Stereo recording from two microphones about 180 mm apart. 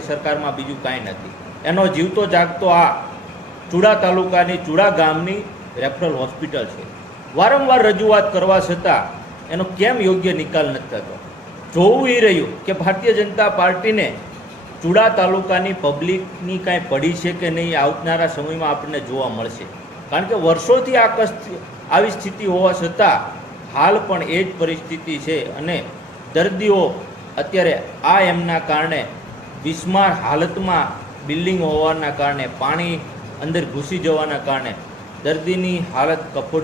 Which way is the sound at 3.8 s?
5° left (ahead or behind).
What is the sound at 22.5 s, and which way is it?
Speech, 10° left (ahead or behind).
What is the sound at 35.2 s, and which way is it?
Speech, 5° left (ahead or behind).